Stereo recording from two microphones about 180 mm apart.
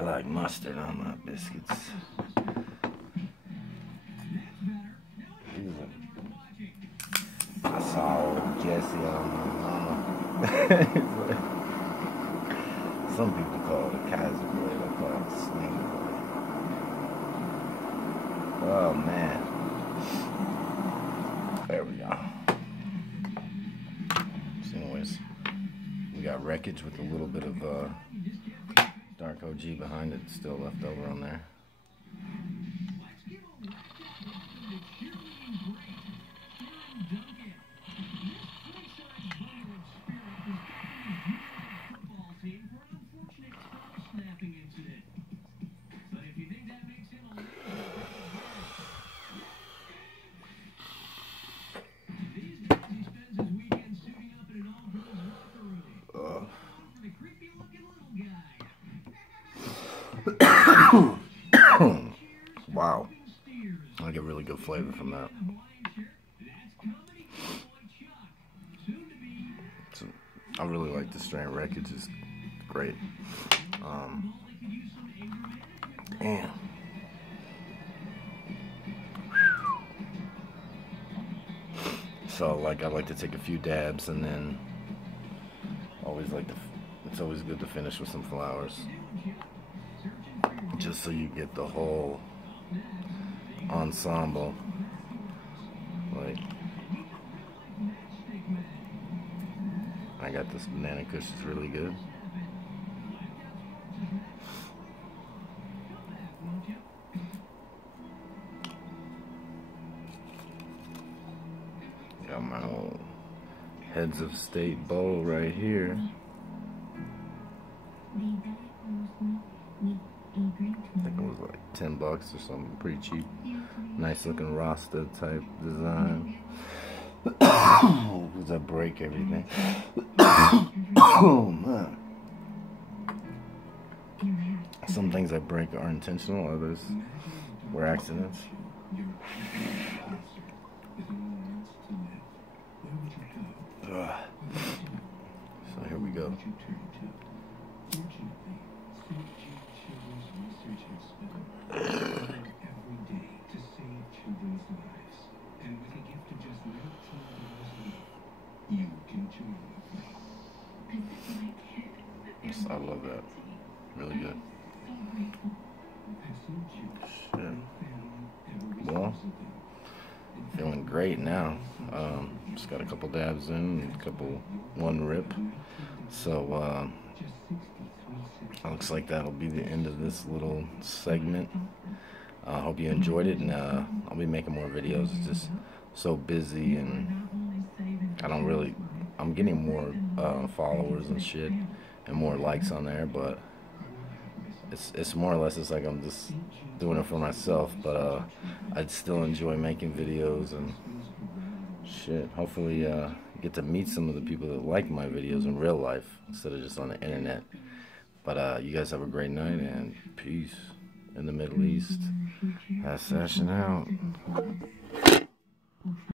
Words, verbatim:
I like mustard on my biscuits. I saw Jesse on my mama. Some people call it a Kaiser bread. I call it a sling bread. Oh man. There we go. So anyways, we got wreckage with a little bit of uh, dark O G behind it still left over on there. Wow, I get really good flavor from that. So I really like this strain. Wreckage is great. Um, man. So like I like to take a few dabs and then always like to. It's always good to finish with some flowers. Just so you get the whole ensemble, like I got this Banana Kush, it's really good. Got my old Heads of State bowl right here. I think it was like ten bucks or something, pretty cheap. Nice looking Rasta type design. Because I break everything. Oh man. Some things I break are intentional, others were accidents. Ugh. So here we go. Yes, I love that. Really good. Shit. Well, feeling great now. Um, just got a couple dabs in, a couple, one rip. So, uh, looks like that'll be the end of this little segment. I uh, hope you enjoyed it, and uh, I'll be making more videos. It's just so busy, and I don't really, I'm getting more uh, followers and shit, and more likes on there, but it's it's more or less, it's like I'm just doing it for myself, but uh, I'd still enjoy making videos and shit. Hopefully uh, get to meet some of the people that like my videos in real life, instead of just on the internet. But uh, you guys have a great night, and peace in the Middle East. Assassin out.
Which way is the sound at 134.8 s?
Centre (ahead or behind).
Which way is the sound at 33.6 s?
Centre (ahead or behind).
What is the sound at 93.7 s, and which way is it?
Speech, 5° right (ahead or behind).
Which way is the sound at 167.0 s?
15° right (ahead or behind).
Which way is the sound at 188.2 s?
Centre (ahead or behind).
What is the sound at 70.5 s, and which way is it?
Speech, 5° right (ahead or behind).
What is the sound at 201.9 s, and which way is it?
Speech, centre (ahead or behind).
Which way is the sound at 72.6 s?
15° right (ahead or behind).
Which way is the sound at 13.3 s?
15° left (ahead or behind).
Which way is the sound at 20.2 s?
15° left (ahead or behind).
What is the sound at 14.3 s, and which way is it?
Vehicle, 15° left (ahead or behind).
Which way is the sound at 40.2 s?
Centre (ahead or behind).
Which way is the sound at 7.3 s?
15° left (ahead or behind).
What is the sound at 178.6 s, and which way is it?
Speech, centre (ahead or behind).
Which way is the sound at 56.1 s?
5° right (ahead or behind).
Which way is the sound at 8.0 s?
15° left (ahead or behind).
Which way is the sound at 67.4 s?
Centre (ahead or behind).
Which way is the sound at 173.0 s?
Centre (ahead or behind).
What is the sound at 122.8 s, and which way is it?
Speech, 5° right (ahead or behind).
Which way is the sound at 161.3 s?
Centre (ahead or behind).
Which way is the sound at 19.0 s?
5° right (ahead or behind).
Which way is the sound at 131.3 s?
20° left (ahead or behind).